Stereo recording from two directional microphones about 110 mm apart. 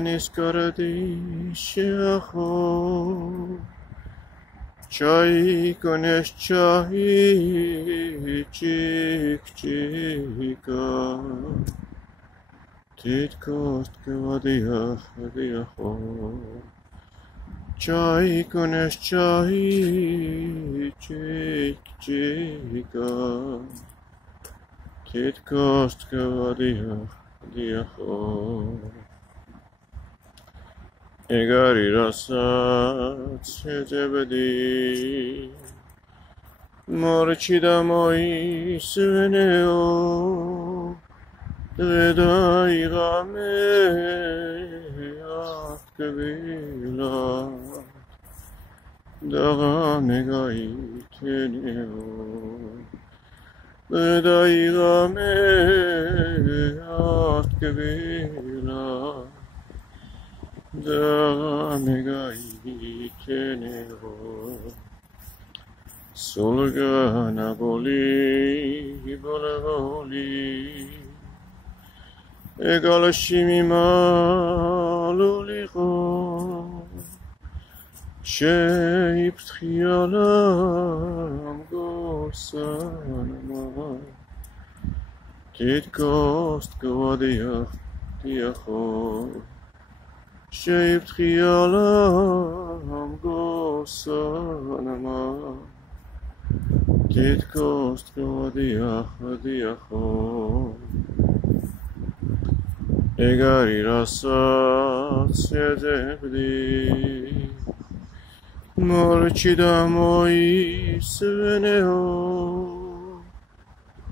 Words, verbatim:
نسکار دیشخو چای کنش چای چیک چیکا تیت کست که ودیخ ودیخو چای کنش چای چیک چیکا تیت کست که ودیخ ودیخو اگری راسات چه بدی مرچی دمایی سونه و دویدای غمه آت کبیلات داغا نگایی تنه و دویدای غمه آت کبیلات داغا نگایی تنه و سولگا نبولی بولی اگالشیمی مالولی خو شیبت خیالم گرسنم تید کست گوادیخ دیخو شیبت خیالم گرسنم تید کست گوادیخ دیخو اگری راسات سیده بدی مرچی دمایی سونه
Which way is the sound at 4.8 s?
20° left (ahead or behind).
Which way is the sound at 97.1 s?
30° left (ahead or behind).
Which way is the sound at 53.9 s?
20° left (ahead or behind).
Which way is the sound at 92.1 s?
40° left (ahead or behind).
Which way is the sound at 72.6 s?
15° left (ahead or behind).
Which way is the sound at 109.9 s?
15° left (ahead or behind).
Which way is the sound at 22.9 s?
30° left (ahead or behind).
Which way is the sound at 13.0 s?
35° left (ahead or behind).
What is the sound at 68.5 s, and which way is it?
Mantra, 15° left (ahead or behind).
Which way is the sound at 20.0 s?
55° left (ahead or behind).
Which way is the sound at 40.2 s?
25° left (ahead or behind).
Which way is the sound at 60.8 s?
15° left (ahead or behind).